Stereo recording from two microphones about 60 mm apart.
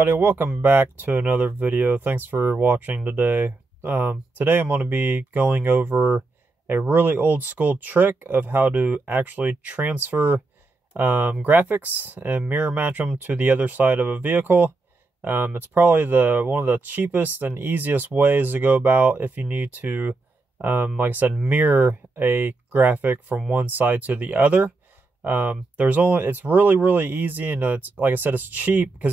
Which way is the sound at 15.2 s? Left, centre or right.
Right.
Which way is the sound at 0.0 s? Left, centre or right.
Right.